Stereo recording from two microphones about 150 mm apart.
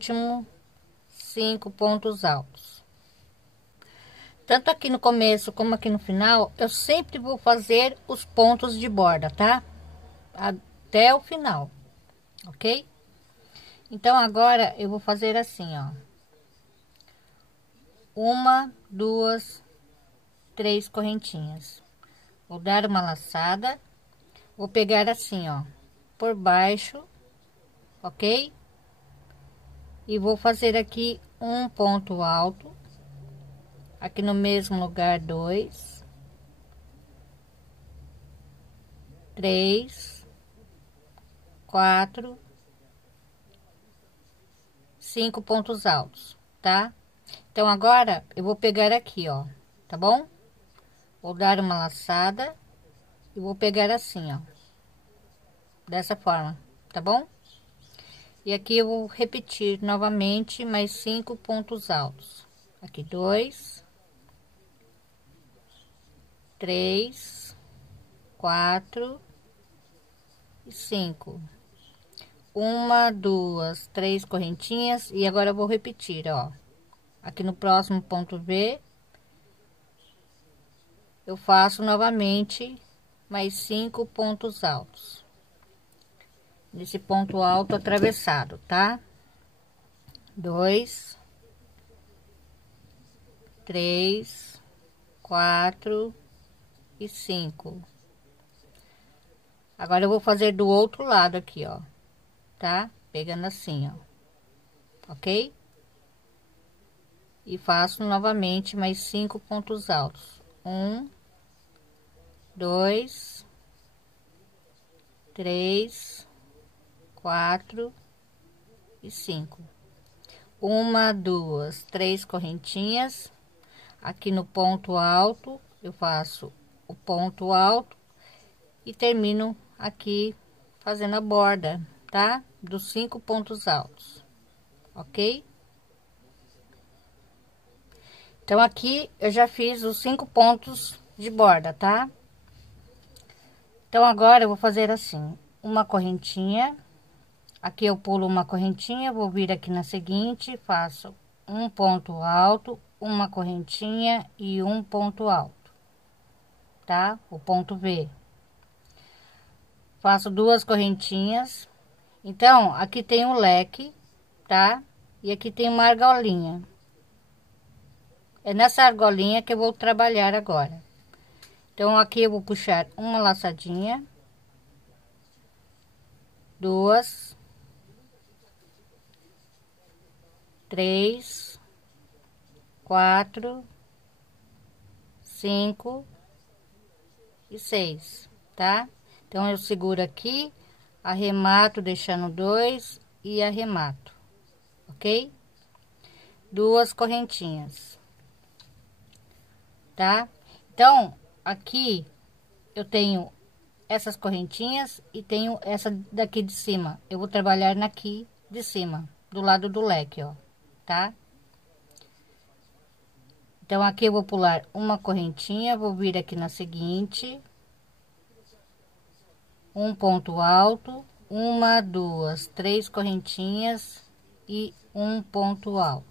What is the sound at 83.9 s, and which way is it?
Speech, 30° left (ahead or behind).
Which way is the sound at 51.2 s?
25° left (ahead or behind).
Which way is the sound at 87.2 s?
25° left (ahead or behind).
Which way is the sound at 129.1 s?
30° left (ahead or behind).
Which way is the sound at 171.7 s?
25° left (ahead or behind).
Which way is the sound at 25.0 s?
25° left (ahead or behind).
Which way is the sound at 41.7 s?
25° left (ahead or behind).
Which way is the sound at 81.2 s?
25° left (ahead or behind).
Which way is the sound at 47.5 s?
25° left (ahead or behind).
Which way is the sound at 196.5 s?
25° left (ahead or behind).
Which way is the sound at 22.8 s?
35° left (ahead or behind).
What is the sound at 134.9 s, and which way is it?
A woman's voice, 30° left (ahead or behind).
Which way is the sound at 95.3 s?
25° left (ahead or behind).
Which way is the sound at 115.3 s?
25° left (ahead or behind).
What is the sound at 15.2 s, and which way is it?
Speech, 20° left (ahead or behind).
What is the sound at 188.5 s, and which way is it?
Speech, 25° left (ahead or behind).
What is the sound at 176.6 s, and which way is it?
Speech, 25° left (ahead or behind).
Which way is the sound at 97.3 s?
25° left (ahead or behind).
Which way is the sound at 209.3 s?
25° left (ahead or behind).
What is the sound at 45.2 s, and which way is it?
A woman's voice, 25° left (ahead or behind).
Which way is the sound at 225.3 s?
30° left (ahead or behind).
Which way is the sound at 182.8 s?
30° left (ahead or behind).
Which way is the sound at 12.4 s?
25° left (ahead or behind).